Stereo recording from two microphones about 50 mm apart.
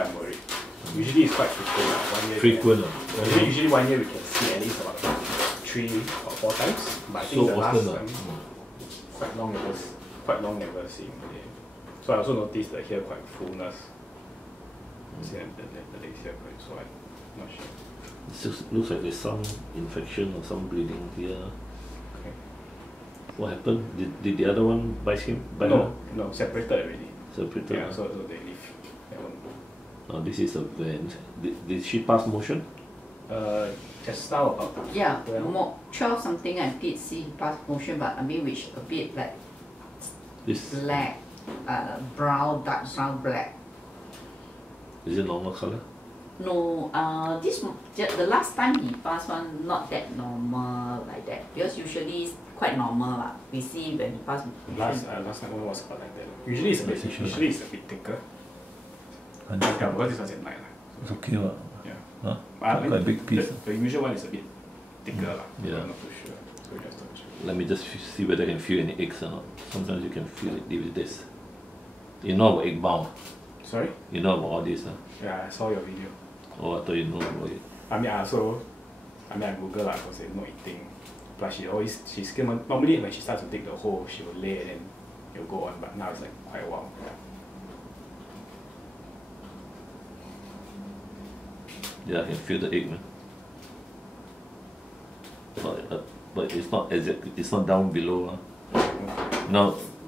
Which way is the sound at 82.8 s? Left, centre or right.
Centre.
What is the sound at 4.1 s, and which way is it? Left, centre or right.
Speech, centre.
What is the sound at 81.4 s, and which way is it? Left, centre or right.
Speech, left.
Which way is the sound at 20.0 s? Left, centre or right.
Centre.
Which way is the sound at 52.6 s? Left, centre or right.
Left.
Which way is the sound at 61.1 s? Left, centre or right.
Right.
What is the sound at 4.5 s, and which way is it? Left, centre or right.
Speech, centre.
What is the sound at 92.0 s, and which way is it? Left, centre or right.
Speech, centre.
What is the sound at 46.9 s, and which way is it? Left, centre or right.
A woman's voice, centre.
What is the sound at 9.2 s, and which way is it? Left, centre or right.
Speech, centre.